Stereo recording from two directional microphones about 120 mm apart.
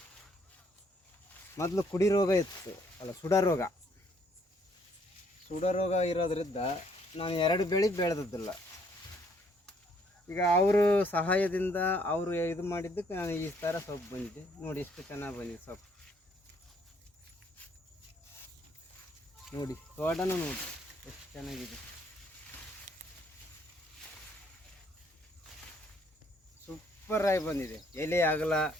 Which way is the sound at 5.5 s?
75° left (ahead or behind).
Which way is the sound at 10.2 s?
20° left (ahead or behind).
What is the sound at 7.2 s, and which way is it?
Speech, 45° left (ahead or behind).